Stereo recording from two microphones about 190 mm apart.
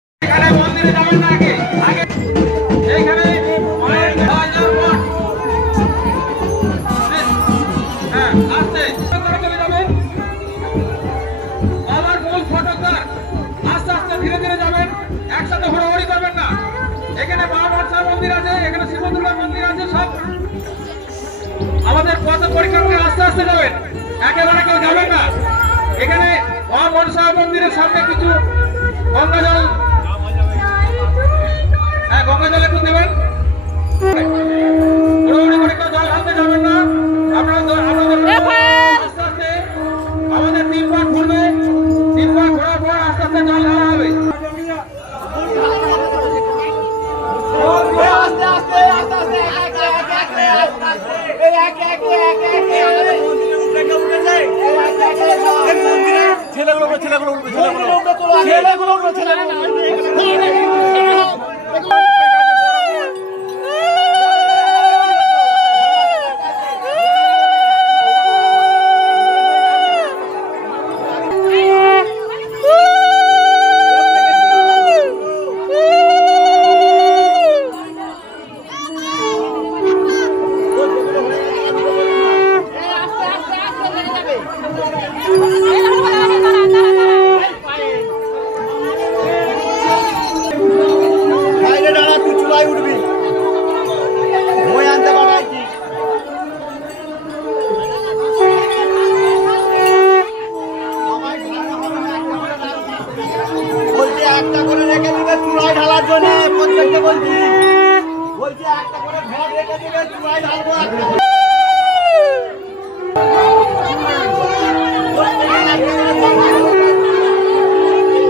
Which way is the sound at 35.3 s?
65° right (ahead or behind).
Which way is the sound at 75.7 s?
Centre (ahead or behind).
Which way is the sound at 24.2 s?
70° right (ahead or behind).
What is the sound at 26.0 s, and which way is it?
A man's voice, 65° right (ahead or behind).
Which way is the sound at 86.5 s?
Centre (ahead or behind).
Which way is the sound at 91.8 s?
45° left (ahead or behind).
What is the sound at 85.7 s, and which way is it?
Music, 25° right (ahead or behind).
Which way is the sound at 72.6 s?
Centre (ahead or behind).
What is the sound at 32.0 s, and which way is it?
A man's voice, 65° right (ahead or behind).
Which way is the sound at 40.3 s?
65° right (ahead or behind).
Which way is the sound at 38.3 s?
Centre (ahead or behind).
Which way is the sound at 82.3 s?
70° right (ahead or behind).